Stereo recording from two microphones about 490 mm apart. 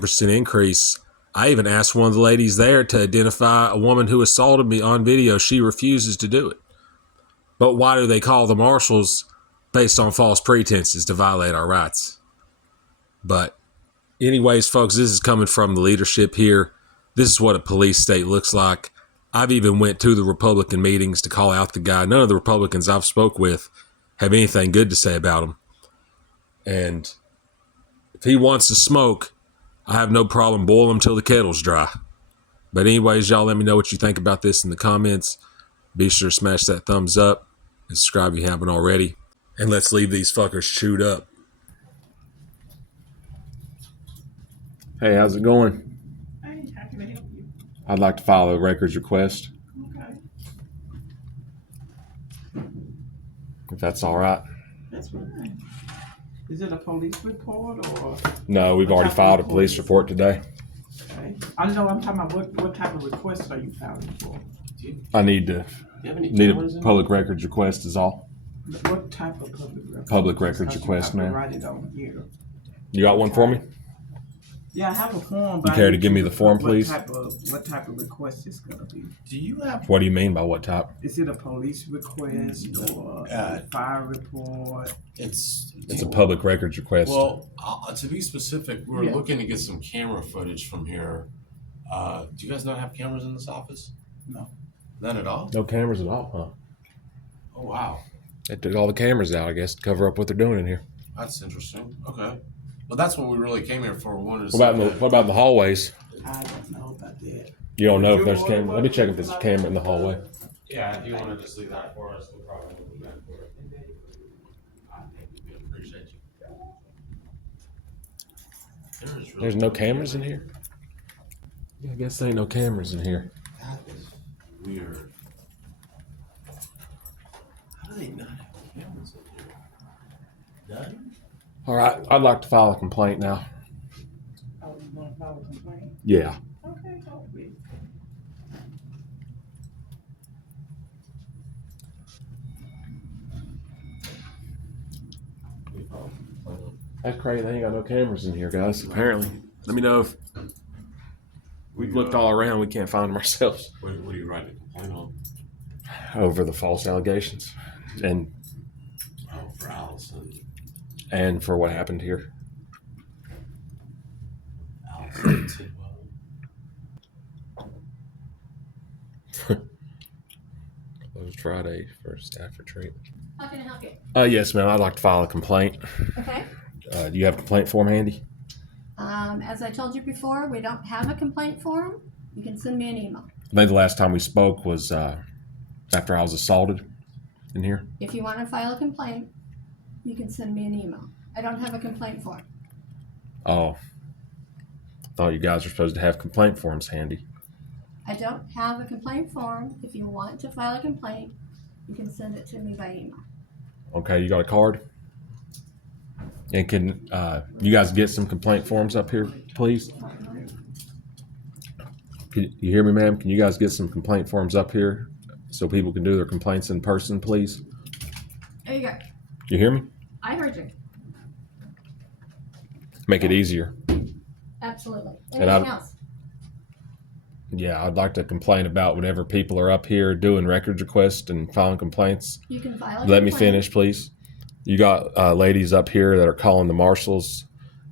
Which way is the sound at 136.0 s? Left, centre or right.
Centre.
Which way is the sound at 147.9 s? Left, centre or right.
Centre.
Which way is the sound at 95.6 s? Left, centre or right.
Centre.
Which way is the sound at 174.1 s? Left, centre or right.
Centre.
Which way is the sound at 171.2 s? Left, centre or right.
Right.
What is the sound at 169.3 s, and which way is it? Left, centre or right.
Speech, right.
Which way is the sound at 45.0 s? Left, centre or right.
Centre.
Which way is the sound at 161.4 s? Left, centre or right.
Centre.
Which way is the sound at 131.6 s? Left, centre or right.
Centre.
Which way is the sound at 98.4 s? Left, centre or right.
Centre.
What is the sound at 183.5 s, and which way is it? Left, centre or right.
Speech, centre.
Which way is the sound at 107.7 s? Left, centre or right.
Centre.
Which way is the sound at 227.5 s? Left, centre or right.
Centre.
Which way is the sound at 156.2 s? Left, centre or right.
Centre.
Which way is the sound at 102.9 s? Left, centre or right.
Right.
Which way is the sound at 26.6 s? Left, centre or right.
Right.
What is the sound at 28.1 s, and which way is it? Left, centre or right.
Speech, right.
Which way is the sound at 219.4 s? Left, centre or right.
Centre.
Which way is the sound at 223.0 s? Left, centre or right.
Centre.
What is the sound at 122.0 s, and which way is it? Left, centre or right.
Speech, right.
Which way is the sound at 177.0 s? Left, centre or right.
Centre.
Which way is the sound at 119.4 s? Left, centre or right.
Centre.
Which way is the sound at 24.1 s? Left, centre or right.
Right.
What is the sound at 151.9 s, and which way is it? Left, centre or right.
Speech, right.